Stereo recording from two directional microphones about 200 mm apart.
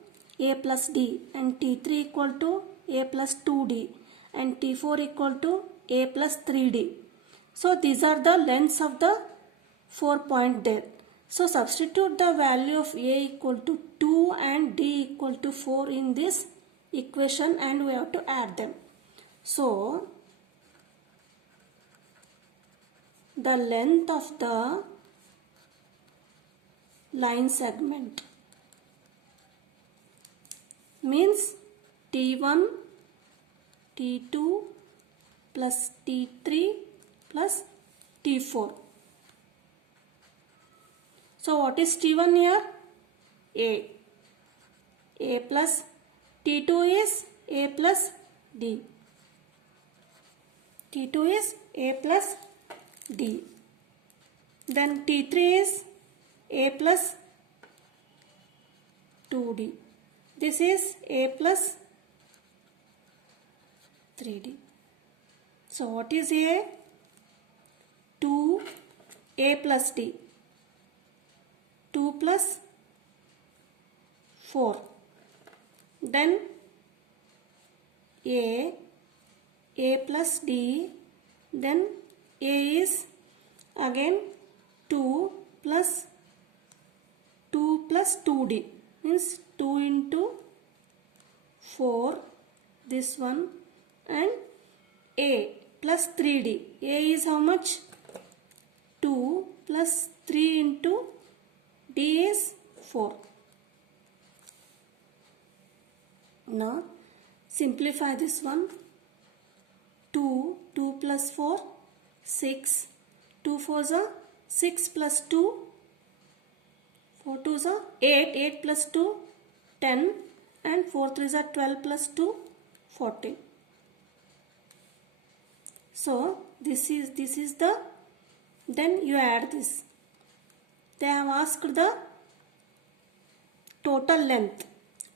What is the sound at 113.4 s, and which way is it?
A woman's voice, 35° right (ahead or behind).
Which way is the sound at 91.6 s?
35° right (ahead or behind).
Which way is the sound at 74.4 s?
35° right (ahead or behind).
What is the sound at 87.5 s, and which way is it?
A woman's voice, 30° right (ahead or behind).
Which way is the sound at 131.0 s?
35° right (ahead or behind).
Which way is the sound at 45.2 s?
30° right (ahead or behind).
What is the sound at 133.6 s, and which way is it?
Speech, 30° right (ahead or behind).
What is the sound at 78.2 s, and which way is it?
A woman's voice, 35° right (ahead or behind).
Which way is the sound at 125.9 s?
35° right (ahead or behind).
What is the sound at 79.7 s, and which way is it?
A woman's voice, 35° right (ahead or behind).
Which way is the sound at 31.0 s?
30° right (ahead or behind).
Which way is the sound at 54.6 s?
35° right (ahead or behind).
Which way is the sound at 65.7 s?
35° right (ahead or behind).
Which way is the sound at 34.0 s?
30° right (ahead or behind).